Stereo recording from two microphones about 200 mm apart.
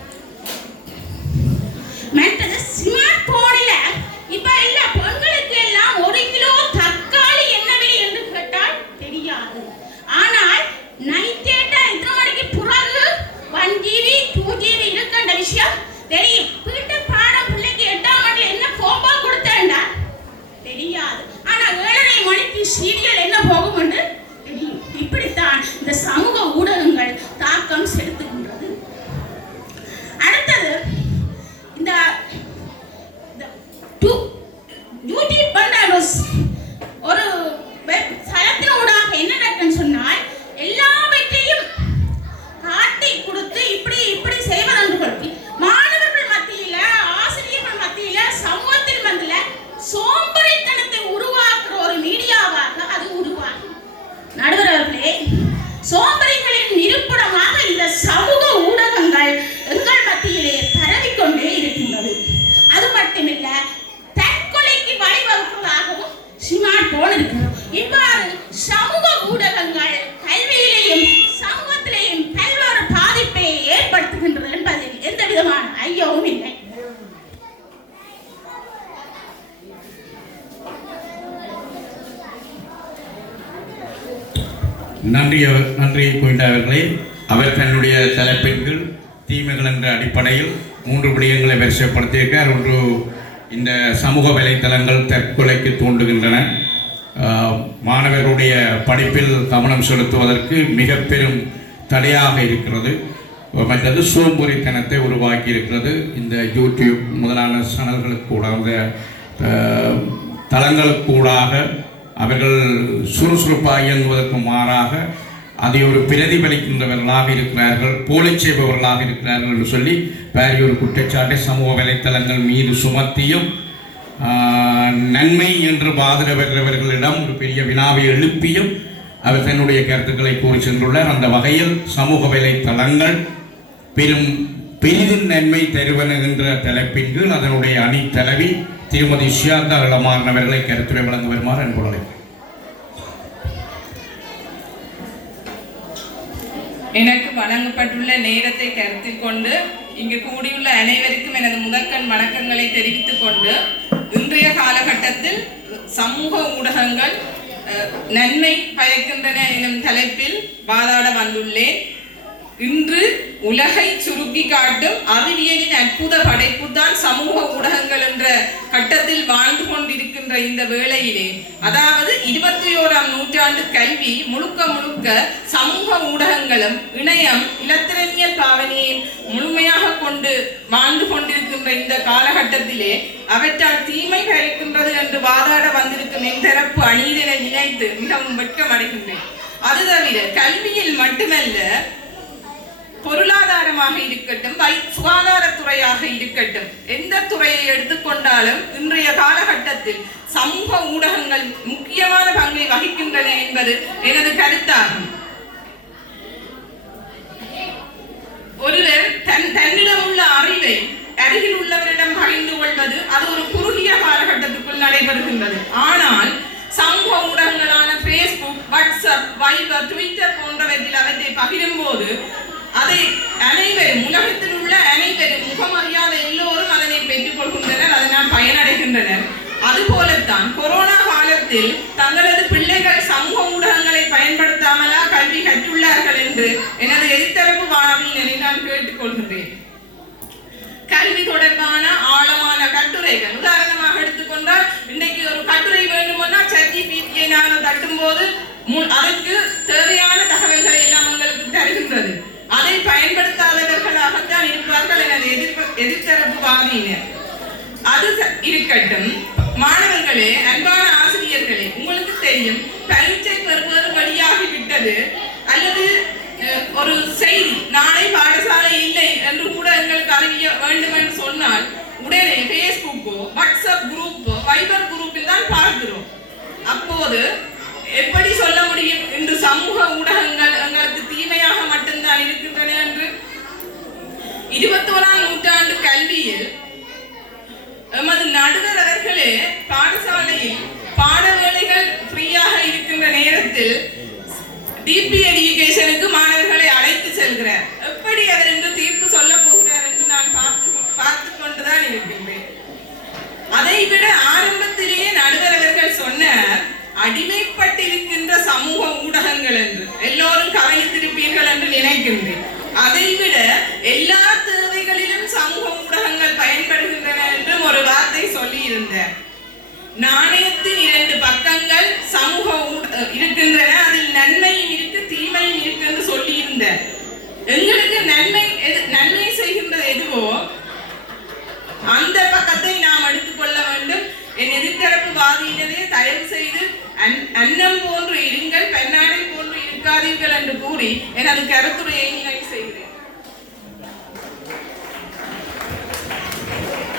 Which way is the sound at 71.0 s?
50° left (ahead or behind).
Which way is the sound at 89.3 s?
65° left (ahead or behind).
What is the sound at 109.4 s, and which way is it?
A man's voice, 60° left (ahead or behind).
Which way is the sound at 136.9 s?
60° left (ahead or behind).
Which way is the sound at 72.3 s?
50° left (ahead or behind).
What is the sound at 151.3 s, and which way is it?
A woman's voice, 40° left (ahead or behind).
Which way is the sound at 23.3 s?
60° left (ahead or behind).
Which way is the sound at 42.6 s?
55° left (ahead or behind).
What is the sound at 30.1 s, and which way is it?
Chuckle, 60° left (ahead or behind).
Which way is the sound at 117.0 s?
70° left (ahead or behind).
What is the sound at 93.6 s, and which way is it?
A man's voice, 65° left (ahead or behind).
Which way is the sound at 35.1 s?
60° left (ahead or behind).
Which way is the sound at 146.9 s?
40° left (ahead or behind).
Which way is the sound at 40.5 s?
55° left (ahead or behind).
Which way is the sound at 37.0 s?
55° left (ahead or behind).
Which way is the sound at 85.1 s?
60° left (ahead or behind).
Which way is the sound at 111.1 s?
60° left (ahead or behind).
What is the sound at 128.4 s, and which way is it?
A man's voice, 60° left (ahead or behind).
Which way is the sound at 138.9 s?
60° left (ahead or behind).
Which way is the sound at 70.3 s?
50° left (ahead or behind).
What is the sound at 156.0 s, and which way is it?
A woman's voice, 40° left (ahead or behind).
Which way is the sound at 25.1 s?
60° left (ahead or behind).